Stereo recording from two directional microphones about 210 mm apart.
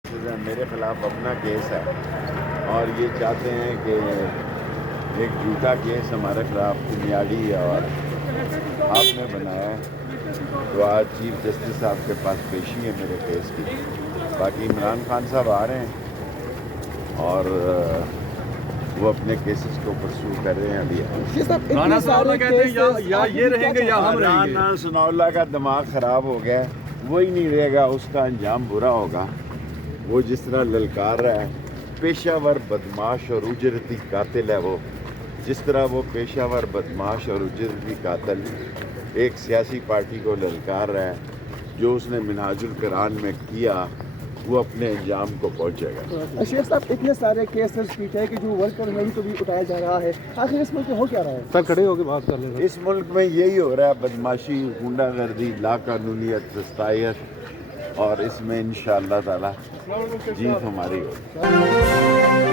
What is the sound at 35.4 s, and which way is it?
Speech, 5° right (ahead or behind).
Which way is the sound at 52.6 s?
15° right (ahead or behind).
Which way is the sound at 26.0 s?
20° right (ahead or behind).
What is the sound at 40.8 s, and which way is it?
Speech, 15° right (ahead or behind).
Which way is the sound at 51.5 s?
20° left (ahead or behind).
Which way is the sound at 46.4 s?
20° left (ahead or behind).